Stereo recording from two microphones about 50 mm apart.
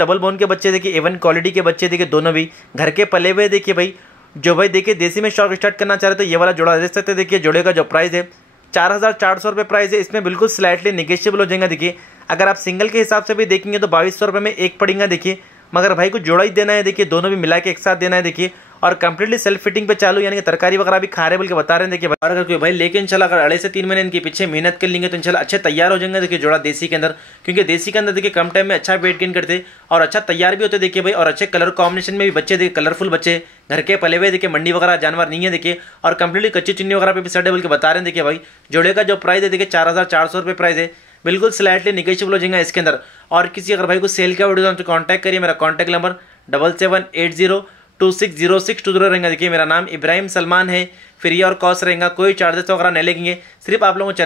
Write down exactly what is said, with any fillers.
Double bond के बच्चे देखिए, ए वन क्वालिटी के बच्चे देखिए, दोनों भी घर के पले हुए देखिए भाई। जो भाई देखिए देसी में स्टॉक स्टार्ट करना चाह रहे तो ये वाला जोड़ा देख सकते हैं। देखिए जोड़े का जो प्राइस है चार हज़ार चार सौ रुपये प्राइस है, इसमें बिल्कुल स्लाइटली निगेशियबल हो जाएगा। देखिए अगर आप सिंगल के हिसाब से भी देखेंगे तो बाईस सौ रुपये में एक पड़ेगा देखिए, मगर भाई को जोड़ा ही देना है देखिए, दोनों भी मिला के एक साथ देना है देखिए, और कंप्लीटली सेल्फ फिटिंग पे चालू, यानी कि तरकारी वगैरह भी खा रहे बोल के बता रहे हैं देखिए। और अगर कोई भाई लेकिन इंशाल्लाह अगर अढ़ाई से तीन महीने इनके पीछे मेहनत कर लेंगे तो इंशाल्लाह अच्छे तैयार हो जाएंगे देखिए जोड़ा देसी के अंदर, क्योंकि देसी के अंदर देखिए कम टाइम में अच्छा वेट गेन करते और अच्छा तैयार भी होते देखिए भाई, और अच्छे कलर कॉम्बिनेशन में भी बच्चे देखिए, कलरफुल बच्चे घर के पले हुए देखिए, मंडी वगैरह जानवर नहीं है देखिए, और कंप्लीटली कच्ची चुन्नी वगैरह पे भी सडे बोल के बता रहे हैं देखिए भाई। जोड़े का जो प्राइस है देखिए चार हज़ार चार सौ रुपये प्राइस है, बिल्कुल स्लाइटली निगेशियबल हो जाएगा इसके अंदर। और किसी अगर भाई को सेल का वीडियो तो कॉन्टैक्ट करिए, मेरा contact number double seven eight zero to six zero six to zero रहेगा देखिए। मेरा नाम इब्राहिम सलमान है, फ्री और कॉस्ट रहेगा, कोई चार्जेस वगैरह नहीं लगेंगे, सिर्फ आप लोगों को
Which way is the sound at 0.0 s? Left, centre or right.
Left.